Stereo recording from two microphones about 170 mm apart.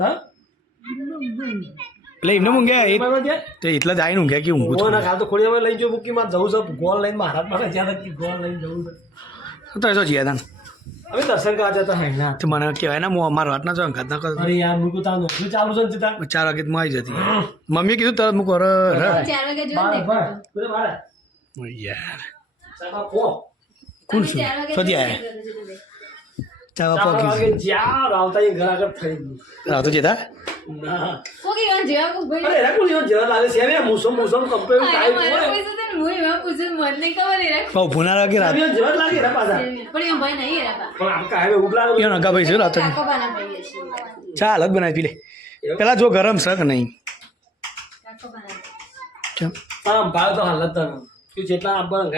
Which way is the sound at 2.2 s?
50° left (ahead or behind).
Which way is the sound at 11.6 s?
25° left (ahead or behind).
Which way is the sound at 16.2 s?
15° left (ahead or behind).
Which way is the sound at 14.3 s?
30° left (ahead or behind).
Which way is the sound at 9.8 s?
30° left (ahead or behind).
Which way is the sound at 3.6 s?
25° left (ahead or behind).